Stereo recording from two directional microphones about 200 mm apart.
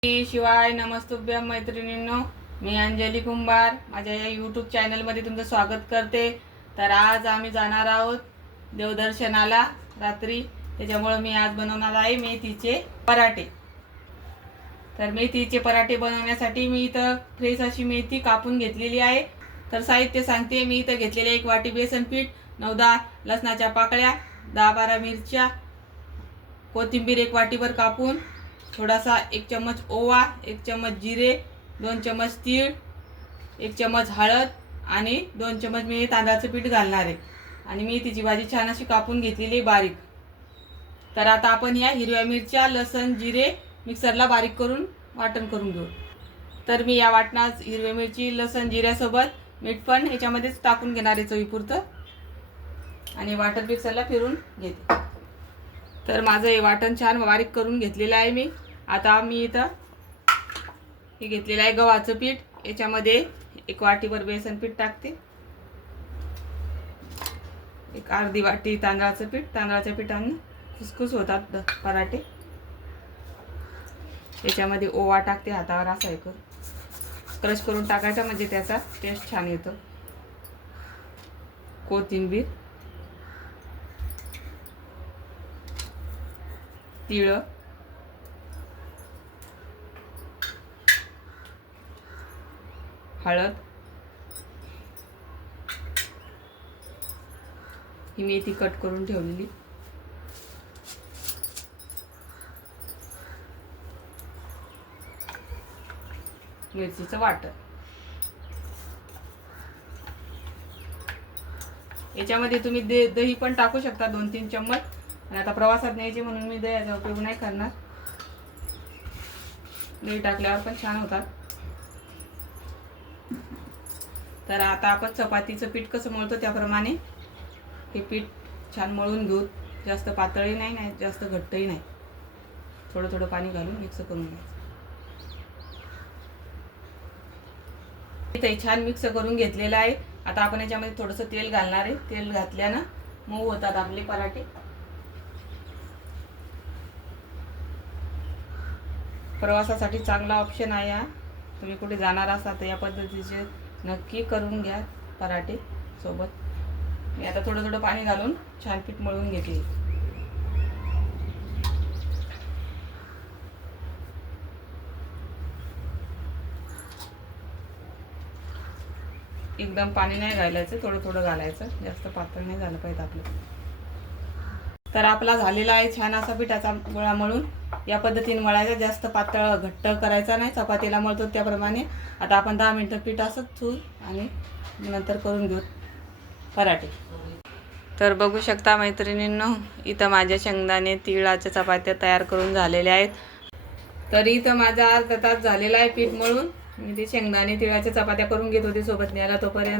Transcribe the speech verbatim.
शिवाय नमस्तुभ्यं मैत्रिणींनो, मी अंजली कुंभार माझ्या या यूट्यूब चॅनलमध्ये तुमचं स्वागत करते। तर आज आम्ही जाणार आहोत देवदर्शनाला रात्री, त्याच्यामुळे मी आज बनवणार आहे मेथीचे पराठे। तर मेथीचे पराठे बनवण्यासाठी मी इथं फ्रेश अशी मेथी कापून घेतलेली आहे। तर साहित्य सांगते, मी इथं घेतलेले एक वाटी बेसन पीठ, नऊ दहा लसणाच्या पाकळ्या, दहा बारा मिरच्या, कोथिंबीर एक वाटीभर कापून, थोडासा एक चम्मच ओवा, एक चम्मच जिरे, दोन चम्मच तीळ, एक चम्मच हळद आणि दोन चम्मच मी तांदळाचं पीठ घालणार आहे। आणि मी तिची भाजी छान अशी कापून घेतलेली बारीक। तर आता आपण या हिरव्या मिरच्या, लसण, जिरे मिक्सरला बारीक करून वाटण करून घेऊ। तर मी या वाटणात हिरव्या मिरची, लसण, जिऱ्यासोबत मीठ पण याच्यामध्येच टाकून घेणार आहे चवीपुरतं आणि वाटण मिक्सरला फिरून घेते। तर माझं हे वाटण छान बारीक करून घेतलेलं आहे मी। आता मी इथं हे घेतलेलं आहे गव्हाचं पीठ, याच्यामध्ये एक वाटीभर बेसन पीठ टाकते, एक अर्धी वाटी तांदळाचं पीठ। तांदळाच्या पिठाने खुसखुस होतात पराठे। याच्यामध्ये ओवा टाकते, हातावर असा हे करून क्रश करून टाकायचा, म्हणजे त्याचा टेस्ट छान येतो। कोथिंबीर, तीळ, हळद, ही मेथी कट करून ठेवलेली, मिरचीचं वाटण। याच्यामध्ये तुम्ही दे दही पण टाकू शकता, दोन तीन चम्मच। आणि आता प्रवासात न्यायचे म्हणून मी दह्याचा उपयोग नाही करणार, दही टाकल्यावर पण छान होतात। तर आता आपण चपातीचं पीठ कसं मळतो त्याप्रमाणे हे पीठ छान मळून घेऊ। जास्त पातळही नाही, नाही जास्त घट्टही नाही, थोडं थोडं पाणी घालून मिक्स करून घ्यायचं। इथे छान मिक्स करून घेतलेलं आहे। आता आपण याच्यामध्ये थोडंसं तेल घालणार आहे। तेल घातल्यानं मऊ होतात आपले पराठे। प्रवासासाठी चांगला ऑप्शन आहे हा। तुम्ही कुठे जाणार असाल तर या पद्धतीचे नक्की करून घ्या पराठे सोबत। मी आता थोडं थोडं पाणी घालून छान पीठ मळून घेते। एकदम पाणी नाही घालायचं, थोडं थोडं घालायचं, जास्त पातळ नाही झालं पाहिजे आपलं। तर आपला झालेला आहे छान असा पिठाचा गोळा मळून। या पद्धतीने मळायचा, जास्त पातळ घट्ट करायचा नाही, चपातीला मळतो त्याप्रमाणे। आता आपण दहा मिनिटं पीठ असं ठेवू आणि नंतर करून घेऊ पराठे। तर बघू शकता मैत्रिणींनो, इथं माझ्या शेंगदाणे तिळाच्या चपात्या तयार करून झालेल्या आहेत। तर इथं माझा अर्धा तास झालेला आहे पीठ मळून। मी ते शेंगदाणे तिळाच्या चपात्या करून घेत होते सोबत न्यायला, तोपर्यंत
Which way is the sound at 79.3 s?
45° left (ahead or behind).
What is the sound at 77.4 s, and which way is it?
Speech, 45° left (ahead or behind).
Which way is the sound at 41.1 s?
30° left (ahead or behind).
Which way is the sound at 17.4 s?
35° left (ahead or behind).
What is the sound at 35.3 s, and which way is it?
Speech, 35° left (ahead or behind).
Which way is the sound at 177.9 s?
35° left (ahead or behind).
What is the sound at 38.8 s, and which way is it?
Speech, 35° left (ahead or behind).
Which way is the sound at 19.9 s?
30° left (ahead or behind).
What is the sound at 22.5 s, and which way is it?
Speech, 30° left (ahead or behind).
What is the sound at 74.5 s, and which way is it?
Speech, 45° left (ahead or behind).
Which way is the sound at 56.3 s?
40° left (ahead or behind).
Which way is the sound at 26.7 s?
30° left (ahead or behind).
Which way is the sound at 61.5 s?
45° left (ahead or behind).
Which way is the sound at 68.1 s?
50° left (ahead or behind).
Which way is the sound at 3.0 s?
35° left (ahead or behind).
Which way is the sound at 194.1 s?
45° left (ahead or behind).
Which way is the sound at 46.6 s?
30° left (ahead or behind).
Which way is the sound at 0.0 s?
35° left (ahead or behind).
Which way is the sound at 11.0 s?
35° left (ahead or behind).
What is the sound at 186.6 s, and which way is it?
Speech, 35° left (ahead or behind).